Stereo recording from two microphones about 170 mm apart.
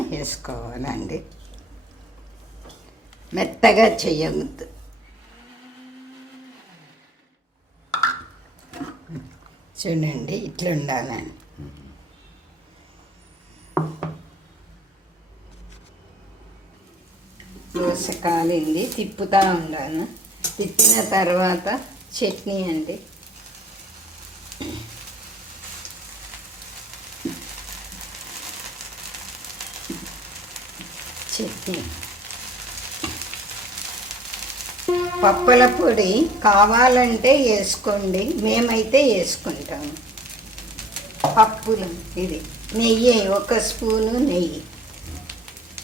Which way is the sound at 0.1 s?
10° left (ahead or behind).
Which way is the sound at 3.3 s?
Centre (ahead or behind).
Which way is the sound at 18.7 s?
30° right (ahead or behind).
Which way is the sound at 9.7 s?
30° right (ahead or behind).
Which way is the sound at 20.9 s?
20° right (ahead or behind).